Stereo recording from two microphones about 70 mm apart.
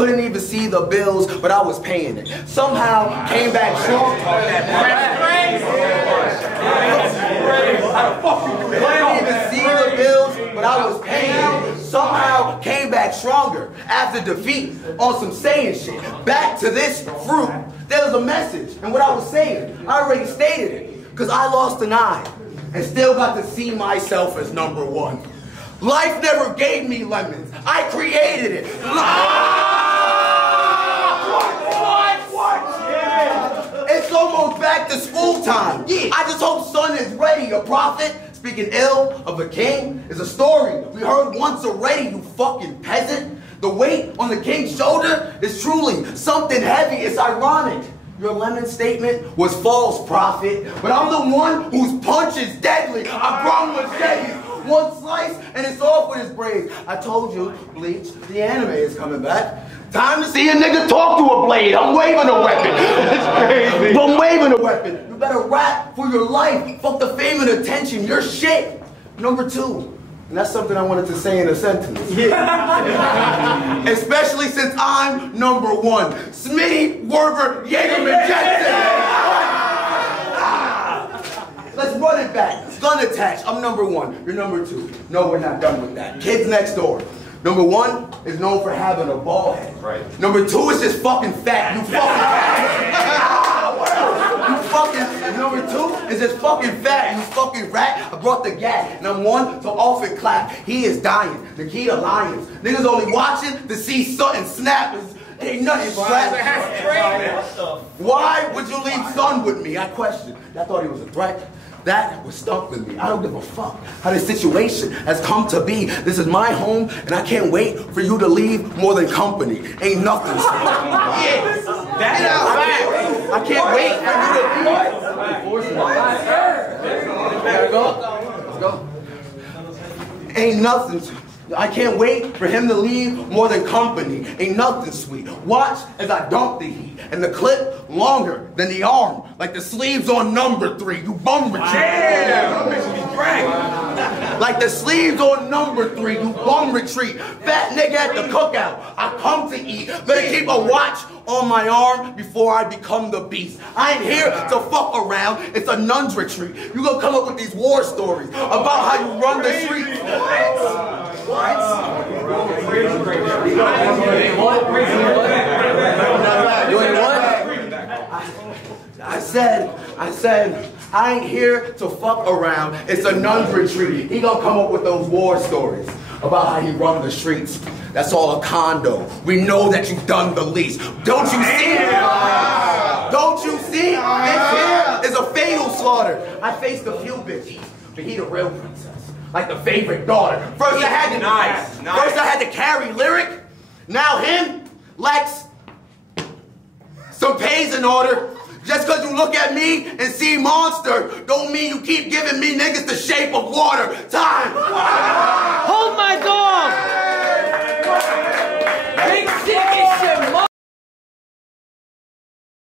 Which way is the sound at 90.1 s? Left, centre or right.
Centre.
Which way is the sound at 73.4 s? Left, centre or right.
Centre.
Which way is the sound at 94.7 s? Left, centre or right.
Centre.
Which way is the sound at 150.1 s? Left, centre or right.
Centre.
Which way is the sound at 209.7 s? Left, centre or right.
Right.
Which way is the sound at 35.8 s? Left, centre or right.
Centre.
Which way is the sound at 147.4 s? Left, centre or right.
Centre.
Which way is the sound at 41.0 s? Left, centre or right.
Centre.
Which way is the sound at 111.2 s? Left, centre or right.
Centre.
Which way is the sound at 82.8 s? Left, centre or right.
Centre.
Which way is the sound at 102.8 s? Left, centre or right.
Centre.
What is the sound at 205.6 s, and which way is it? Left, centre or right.
A man's voice, centre.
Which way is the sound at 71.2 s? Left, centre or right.
Centre.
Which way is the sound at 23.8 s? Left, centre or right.
Centre.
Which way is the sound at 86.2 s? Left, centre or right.
Centre.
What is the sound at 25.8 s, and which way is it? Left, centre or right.
A man's voice, centre.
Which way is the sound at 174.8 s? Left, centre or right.
Centre.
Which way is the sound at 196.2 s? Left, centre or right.
Centre.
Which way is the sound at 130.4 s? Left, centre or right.
Centre.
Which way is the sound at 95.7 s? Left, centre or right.
Centre.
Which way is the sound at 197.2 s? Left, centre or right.
Centre.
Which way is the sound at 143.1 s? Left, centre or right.
Centre.